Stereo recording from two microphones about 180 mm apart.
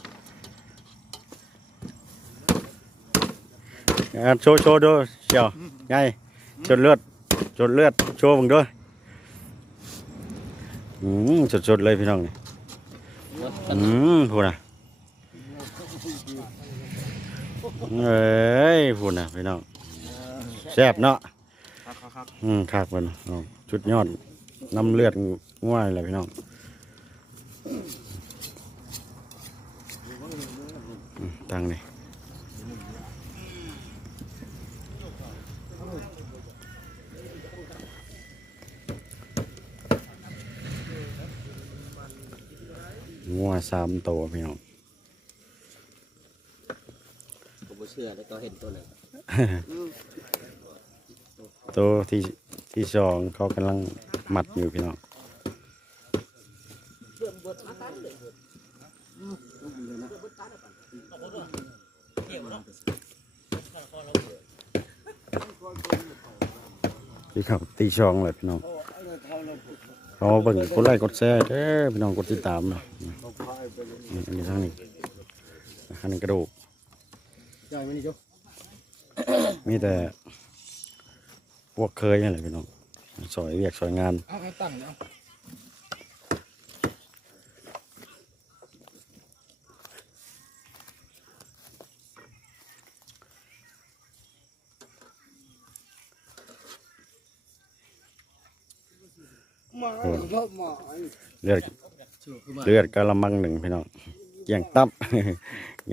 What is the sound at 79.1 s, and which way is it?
Wild animals, 20° right (ahead or behind).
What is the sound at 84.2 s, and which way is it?
Speech, 60° right (ahead or behind).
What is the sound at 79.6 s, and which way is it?
Speech, 5° left (ahead or behind).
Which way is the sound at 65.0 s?
65° left (ahead or behind).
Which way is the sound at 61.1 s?
45° left (ahead or behind).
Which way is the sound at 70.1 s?
10° left (ahead or behind).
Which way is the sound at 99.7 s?
50° left (ahead or behind).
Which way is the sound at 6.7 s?
5° right (ahead or behind).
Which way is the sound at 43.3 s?
Centre (ahead or behind).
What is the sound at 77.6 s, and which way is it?
Speech, 55° left (ahead or behind).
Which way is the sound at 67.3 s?
15° left (ahead or behind).